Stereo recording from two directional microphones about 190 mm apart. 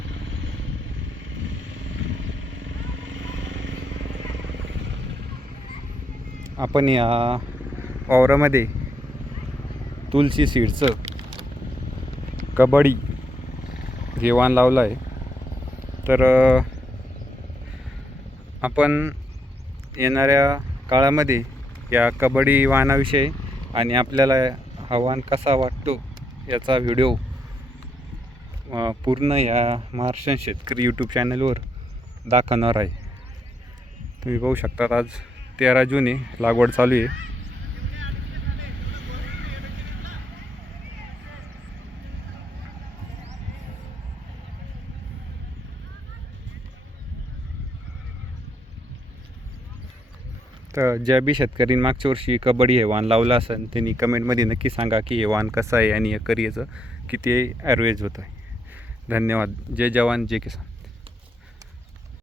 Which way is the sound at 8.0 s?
10° right (ahead or behind).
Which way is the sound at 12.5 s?
10° right (ahead or behind).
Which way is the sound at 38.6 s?
75° right (ahead or behind).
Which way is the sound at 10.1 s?
25° right (ahead or behind).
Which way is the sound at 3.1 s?
75° right (ahead or behind).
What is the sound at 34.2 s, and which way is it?
A man's voice, 15° right (ahead or behind).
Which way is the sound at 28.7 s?
20° right (ahead or behind).